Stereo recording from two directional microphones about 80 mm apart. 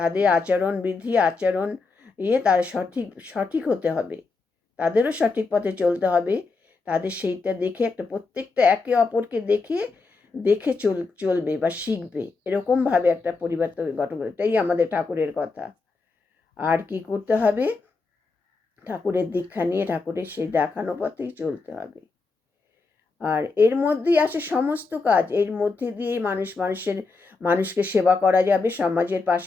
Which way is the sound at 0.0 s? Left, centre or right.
Centre.